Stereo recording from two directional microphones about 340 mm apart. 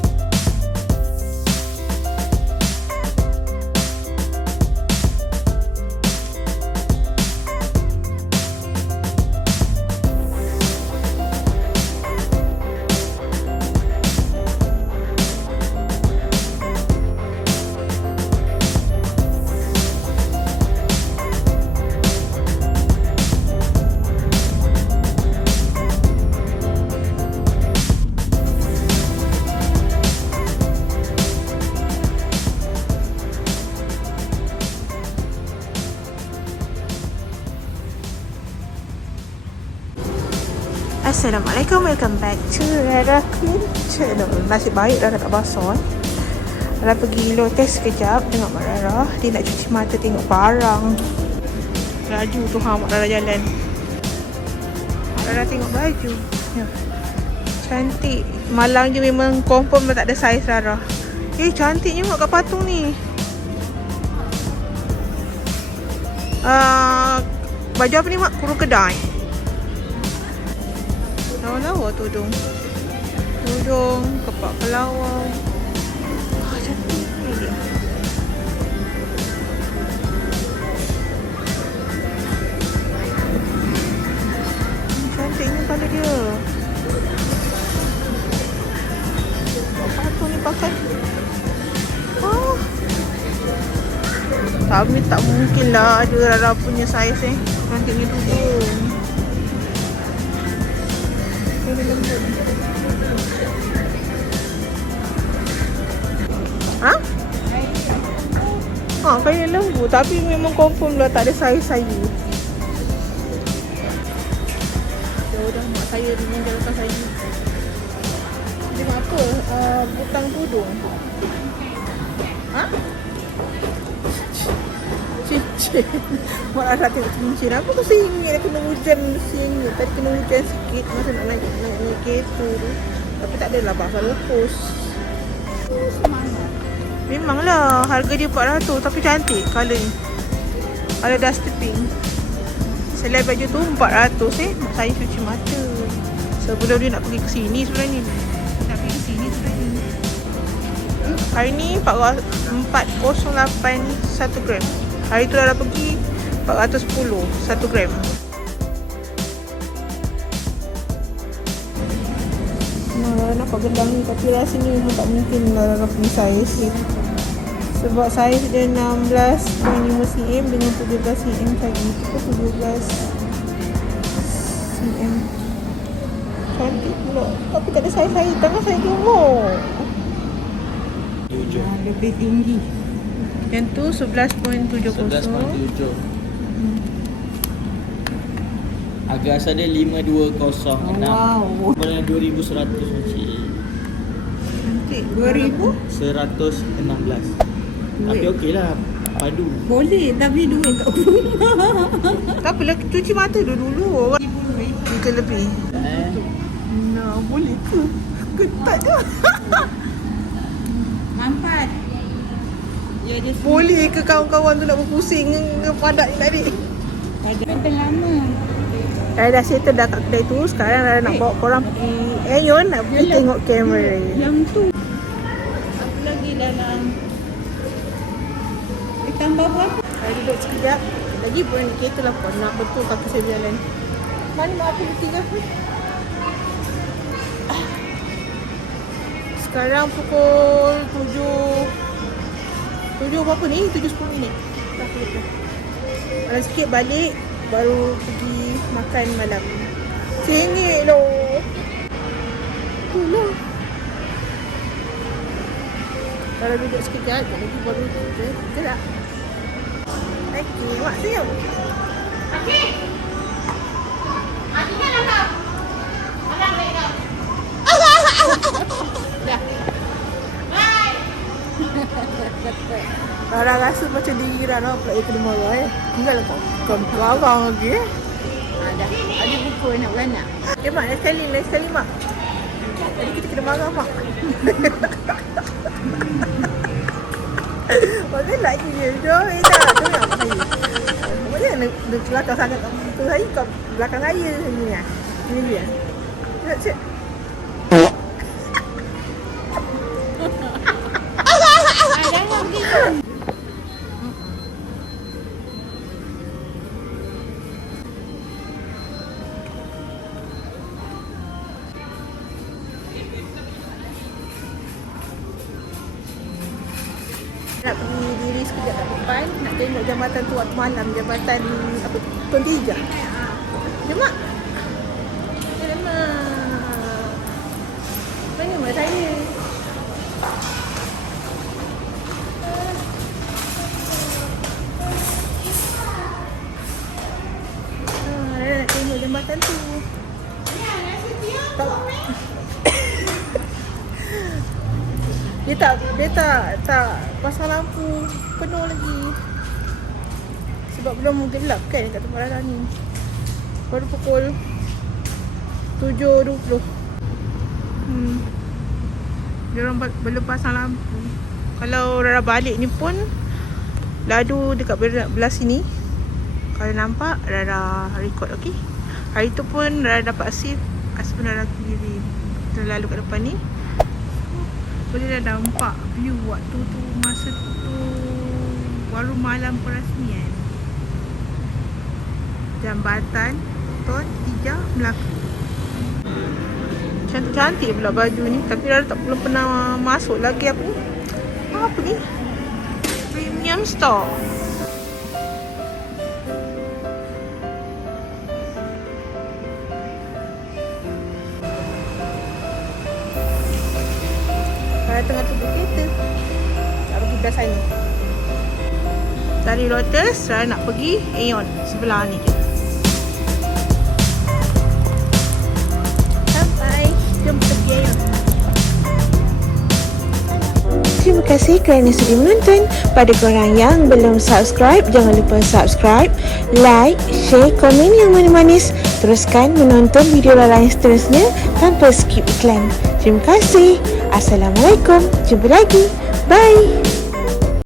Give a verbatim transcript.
Assalamualaikum, welcome back to Rara Queen channel. Nasib baik Rara tak basah eh. Rara pergi lotus sekejap tengok Mak Rara. Dia nak cuci mata tengok barang. Laju tu ha Mak Rara jalan. Mak Rara tengok baju ya. Cantik. Malang je memang confirm tak ada saiz Rara. Eh cantiknya mak kat patung ni. uh, Baju apa ni mak? Kurung kedai. Lawa-lawa tudung. Tudung, kepak pelawar. Wah, cantik ni dia. Cantiknya pada dia. Patung ni pakai. Oh. Tapi tak mungkin lah ada Rara punya saiz eh. Cantiknya tudung. Ha? Ha, kain lembu. Tapi memang confirm lah tak ada saiz saya. Jauh dah mak saya dengan jalan saya. Tengok apa? Uh, butang tudung. Ha? Cincin. Mak Rara tengok cincin. Apa tu singit kena hujan singit. Tadi kena hujan sikit masa nak naik naik naik kereta tu. Tapi tak adalah pasal lepas. Memanglah harga dia empat ratus tapi cantik colour ni. Colour dusty pink. Selain baju tu empat ratus eh. Mak saya cuci mata. Sebelum dia nak pergi ke sini sebenarnya. Nak pergi ke sini sebenarnya. Hari ni empat kosong lapan satu gram. Hari tu Rara pergi empat ratus sepuluh satu gram. Rara nampak gendang ni tapi rasanya memang tak mungkin Rara punya saiz. Sebab saiz dia enam belas perpuluhan lima sentimeter dengan tujuh belas sentimeter lagi. Itu tujuh belas sentimeter. Cantik pula. Tapi tak ada saiz saya. Tangan saya gemuk. tujuh. Lebih tinggi. Yang tu sebelas perpuluhan tujuh kosong. sebelas perpuluhan tujuh. Hmm. Harga asal dia lima dua kosong enam. Wow. Pada dua ribu seratus makcik. Cantik. dua ribu seratus enam belas. Tapi okey lah. Padu. Boleh tapi duit kat rumah. Tak apalah, cuci mata dulu. Tiga lebih. Eh. Nah, boleh ke? Ketat je. Mampat. Ya, boleh ke kawan-kawan tu nak berpusing dengan padak ni tadi? Padak dah lama. Rara dah settle dah kat kedai tu. Sekarang Rara nak bawa korang pergi Aeon nak pergi Yalah. tengok kamera. Yang tu. Apa lagi dalam? Eh, tambah berapa? Rara duduk sekejap. Lagi pun kereta lah pun nak betul kaki saya berjalan. Mana mak aku bertiga pun? Sekarang pukul tujuh tujuh berapa ni? tujuh sepuluh minit. Tak lupa. Malam sikit balik, baru pergi makan malam. Cengik loh. Itulah. Kalau duduk sekejap, lagi baru kerja. Betul tak? Okey, Mak senyum. Okey. Akhirnya lah kau. Malam baik kau. Dah. Bye. Rara rasa macam diri Rara pula dia kena marah eh. Tinggal kau. Kau garang lagi eh. Ha, dah. Ada buku nak beranak. Okay Mak, lain sekali, lain sekali Mak. Jadi kita kena marah Mak. Mak gelak je dia. Jom, eh tak. Jom nak saya. Mak jangan nak belakang sangat untuk saya. Kau belakang saya ni lah. Ini dia. Cik, cik. Jangan begitu. Nak pergi diri sekejap kat depan, nak tengok jambatan tu waktu malam, jambatan apa tu? Tun Tiga. Jom Mak. Jom Mak. Mana Mak saya? Ha, nak tengok jambatan tu. Tak. Dia tak, dia tak, tak pasang lampu penuh lagi. Sebab belum gelap kan kat tempat Rara ni. Baru pukul tujuh dua puluh. Hmm. Dia orang belum pasang lampu. Kalau Rara balik ni pun ladu dekat belah sini. Kalau nampak Rara record, okey. Hari tu pun Rara dapat save asal Rara sendiri. Terlalu kat depan ni. Boleh dah nampak view waktu tu, masa tu baru malam perasmian jambatan Tun Tiga Melaka. Cantik-cantik pula baju ni. Tapi Rara tak belum pernah masuk lagi apa ni. Apa ni? Premium Store. Tengah tunggu kereta nak pergi belah sana. Dari Lotus Rara nak pergi Aeon sebelah ni je. Sampai. Jom kita pergi Aeon. Terima kasih kerana sudi menonton. Pada korang yang belum subscribe, jangan lupa subscribe, like, share, komen yang manis-manis. Teruskan menonton video Rara yang seterusnya tanpa skip iklan. Terima kasih. Assalamualaikum. Jumpa lagi. Bye.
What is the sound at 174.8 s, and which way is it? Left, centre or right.
Speech, centre.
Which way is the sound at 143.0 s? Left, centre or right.
Centre.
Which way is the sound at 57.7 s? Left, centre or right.
Centre.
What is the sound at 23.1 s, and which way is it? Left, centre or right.
Music, centre.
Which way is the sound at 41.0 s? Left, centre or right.
Centre.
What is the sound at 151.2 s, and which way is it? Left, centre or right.
Speech, centre.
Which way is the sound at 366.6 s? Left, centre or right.
Centre.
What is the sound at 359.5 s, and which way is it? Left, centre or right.
Speech, centre.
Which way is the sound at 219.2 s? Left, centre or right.
Centre.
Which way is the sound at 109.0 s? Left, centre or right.
Centre.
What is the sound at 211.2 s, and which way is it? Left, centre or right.
Vehicle, centre.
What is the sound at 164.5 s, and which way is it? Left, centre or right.
Speech, centre.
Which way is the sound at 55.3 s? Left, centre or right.
Centre.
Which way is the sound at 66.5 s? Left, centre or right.
Centre.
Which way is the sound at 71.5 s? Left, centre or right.
Centre.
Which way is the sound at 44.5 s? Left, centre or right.
Centre.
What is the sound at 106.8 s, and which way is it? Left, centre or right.
A woman's voice, centre.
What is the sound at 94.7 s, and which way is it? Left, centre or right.
Speech, centre.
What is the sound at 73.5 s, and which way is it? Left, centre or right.
Speech, centre.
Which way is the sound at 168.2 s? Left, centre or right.
Centre.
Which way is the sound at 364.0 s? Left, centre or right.
Centre.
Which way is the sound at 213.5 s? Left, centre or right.
Centre.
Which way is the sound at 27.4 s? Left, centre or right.
Centre.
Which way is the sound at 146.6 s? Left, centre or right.
Centre.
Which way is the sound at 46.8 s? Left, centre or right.
Centre.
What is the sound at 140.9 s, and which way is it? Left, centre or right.
Speech, centre.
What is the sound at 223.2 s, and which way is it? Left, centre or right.
A man's voice, centre.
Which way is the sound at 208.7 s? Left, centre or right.
Centre.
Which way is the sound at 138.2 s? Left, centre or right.
Centre.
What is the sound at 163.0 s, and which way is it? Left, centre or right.
Music, centre.